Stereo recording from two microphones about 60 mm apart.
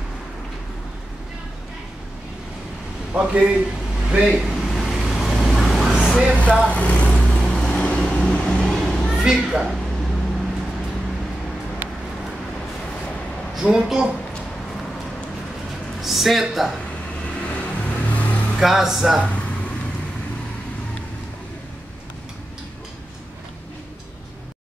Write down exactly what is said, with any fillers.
Ok, vem. Senta. Fica. Junto. Senta. Casa.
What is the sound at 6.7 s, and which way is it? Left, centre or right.
Vehicle, left.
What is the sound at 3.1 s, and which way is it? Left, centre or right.
A man's voice, centre.